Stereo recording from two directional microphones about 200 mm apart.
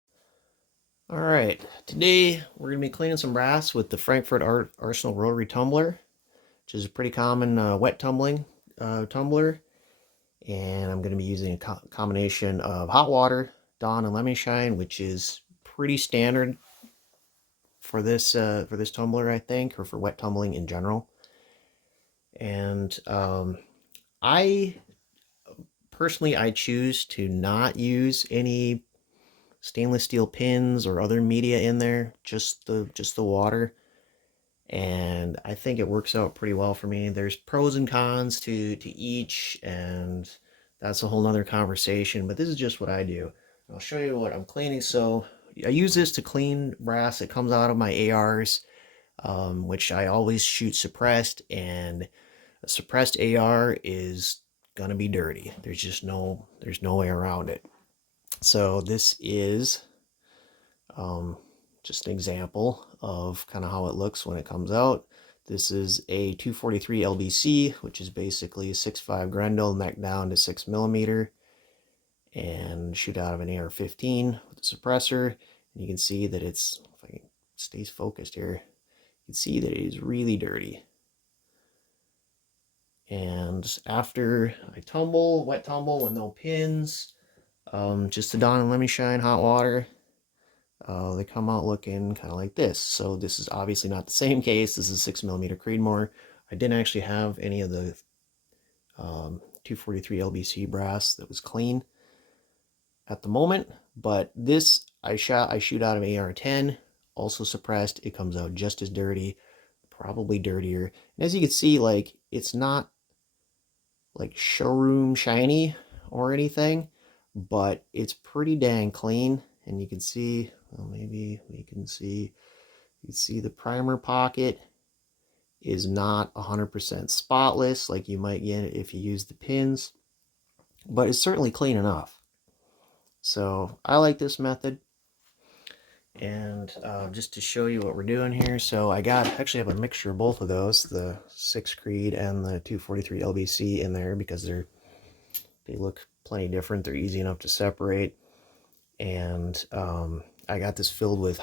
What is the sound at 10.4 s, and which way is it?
Speech, 15° left (ahead or behind).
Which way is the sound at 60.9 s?
20° left (ahead or behind).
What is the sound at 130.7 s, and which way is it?
Speech, 20° left (ahead or behind).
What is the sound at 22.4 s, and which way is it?
Speech, 35° left (ahead or behind).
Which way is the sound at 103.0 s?
20° left (ahead or behind).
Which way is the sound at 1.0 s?
20° left (ahead or behind).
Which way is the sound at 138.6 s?
30° left (ahead or behind).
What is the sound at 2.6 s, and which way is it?
Speech, 55° left (ahead or behind).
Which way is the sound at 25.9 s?
55° left (ahead or behind).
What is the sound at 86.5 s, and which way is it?
Speech, 55° left (ahead or behind).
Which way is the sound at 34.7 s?
25° left (ahead or behind).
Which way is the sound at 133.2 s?
20° left (ahead or behind).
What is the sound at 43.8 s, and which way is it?
Speech, 45° left (ahead or behind).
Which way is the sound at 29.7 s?
40° left (ahead or behind).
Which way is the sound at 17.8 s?
40° left (ahead or behind).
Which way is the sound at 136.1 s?
55° left (ahead or behind).